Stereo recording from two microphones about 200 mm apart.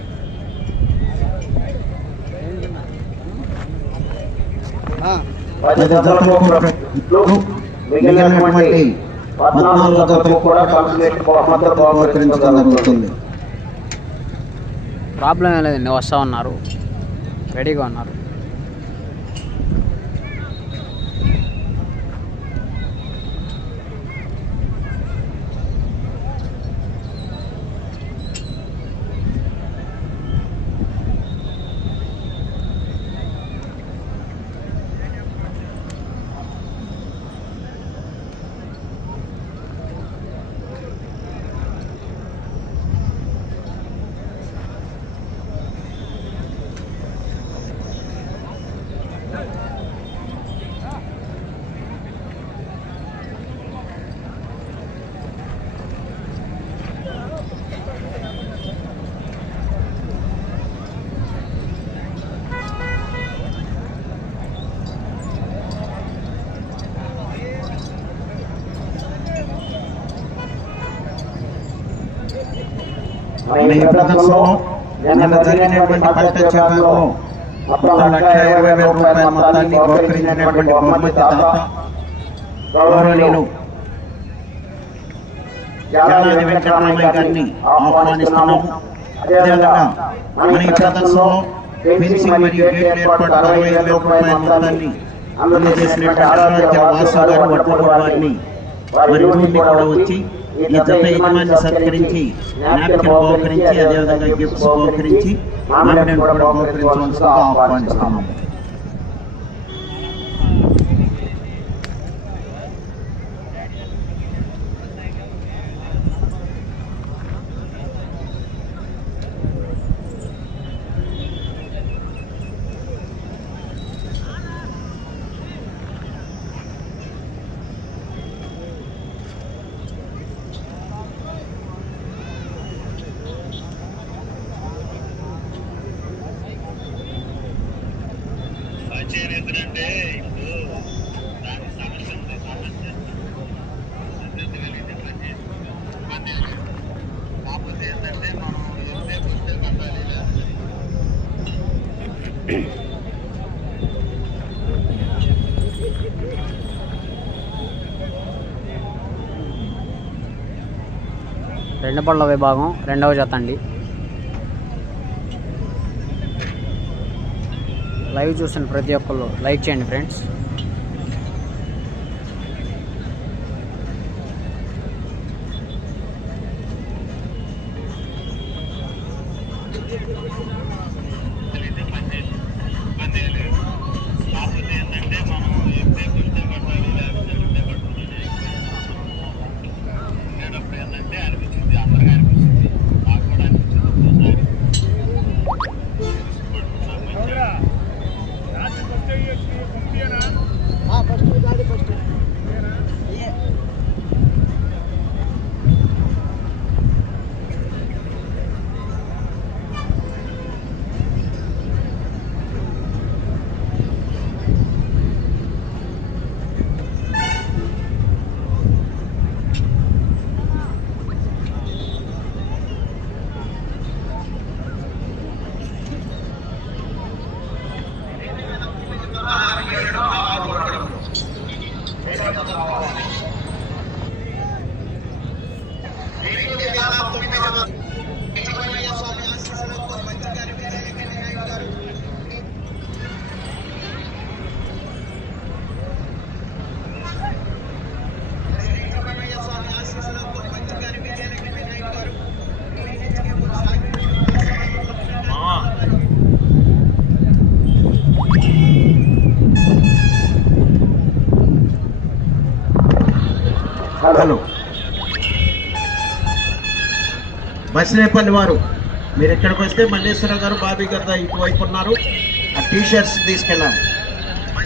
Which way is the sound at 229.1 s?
10° right (ahead or behind).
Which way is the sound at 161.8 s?
15° right (ahead or behind).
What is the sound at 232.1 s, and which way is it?
Vehicle, 30° right (ahead or behind).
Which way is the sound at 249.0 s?
10° right (ahead or behind).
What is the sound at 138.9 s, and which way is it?
Speech, 40° right (ahead or behind).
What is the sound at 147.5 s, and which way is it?
Vehicle, 15° right (ahead or behind).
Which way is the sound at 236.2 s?
15° right (ahead or behind).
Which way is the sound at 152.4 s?
40° right (ahead or behind).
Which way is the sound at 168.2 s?
15° right (ahead or behind).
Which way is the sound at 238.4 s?
25° right (ahead or behind).